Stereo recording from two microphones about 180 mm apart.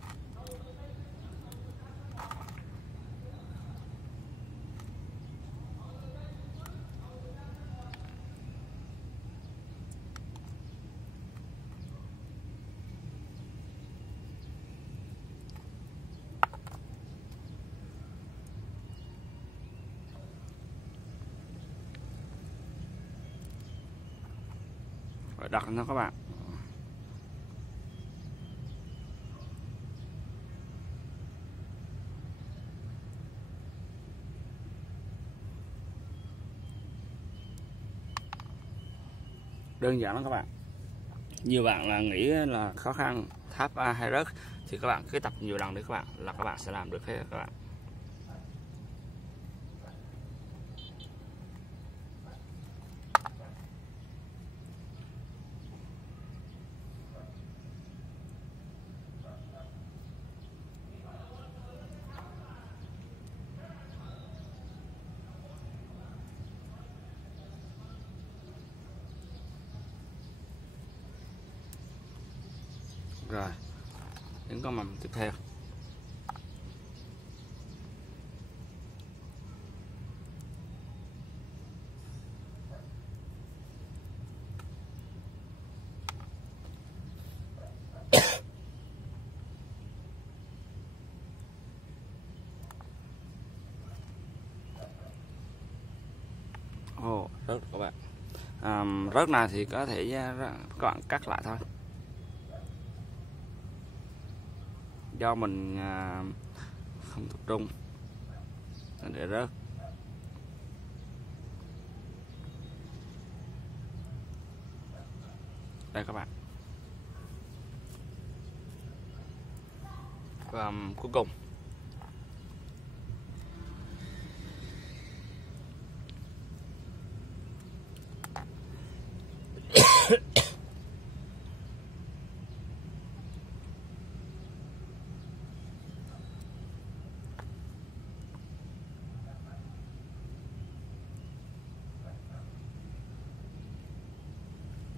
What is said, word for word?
Đặt nó các bạn. Đơn giản lắm các bạn. Nhiều bạn là nghĩ là khó khăn tháp A hay rớt thì các bạn cứ tập nhiều lần đi các bạn là các bạn sẽ làm được hết các bạn. Rồi, những con mầm tiếp theo. Ồ, oh, rớt các bạn. À, rớt này thì có thể các bạn cắt lại thôi. Do mình à, không tập trung để rớt. Đây các bạn. Và um, cuối cùng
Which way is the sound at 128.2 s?
10° right (ahead or behind).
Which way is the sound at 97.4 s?
35° right (ahead or behind).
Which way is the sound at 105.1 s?
10° right (ahead or behind).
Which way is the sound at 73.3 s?
Centre (ahead or behind).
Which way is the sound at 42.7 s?
15° right (ahead or behind).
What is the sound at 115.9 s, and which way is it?
Speech, centre (ahead or behind).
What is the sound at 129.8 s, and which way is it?
Cough, 30° right (ahead or behind).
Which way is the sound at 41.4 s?
50° right (ahead or behind).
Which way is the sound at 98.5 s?
15° right (ahead or behind).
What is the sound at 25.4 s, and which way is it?
Speech, 5° right (ahead or behind).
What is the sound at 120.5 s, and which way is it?
Speech, centre (ahead or behind).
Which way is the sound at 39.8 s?
10° right (ahead or behind).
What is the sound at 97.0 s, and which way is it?
Vehicle, 10° right (ahead or behind).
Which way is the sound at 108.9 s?
5° right (ahead or behind).